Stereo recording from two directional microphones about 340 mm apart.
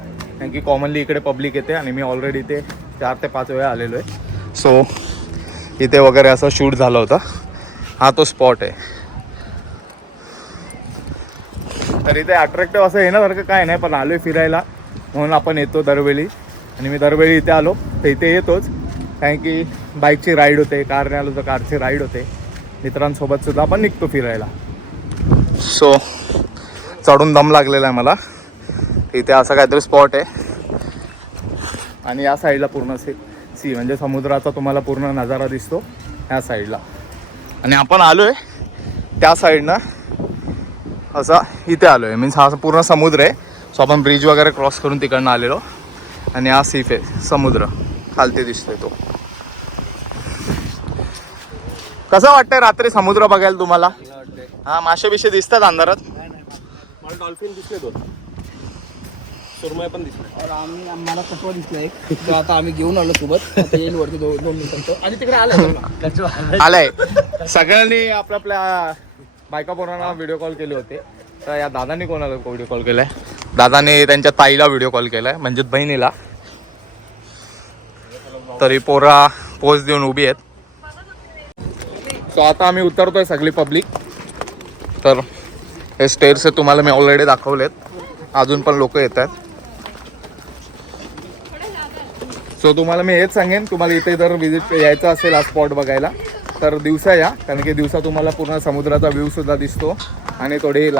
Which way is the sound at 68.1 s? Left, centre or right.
Centre.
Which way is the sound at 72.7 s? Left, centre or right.
Right.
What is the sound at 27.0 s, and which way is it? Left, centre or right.
Speech, centre.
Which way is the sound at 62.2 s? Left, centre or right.
Centre.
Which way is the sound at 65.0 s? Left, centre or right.
Left.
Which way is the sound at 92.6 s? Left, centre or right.
Right.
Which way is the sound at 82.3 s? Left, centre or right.
Centre.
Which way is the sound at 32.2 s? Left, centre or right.
Centre.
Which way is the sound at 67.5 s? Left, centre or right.
Right.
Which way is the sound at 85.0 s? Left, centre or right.
Centre.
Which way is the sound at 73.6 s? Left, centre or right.
Centre.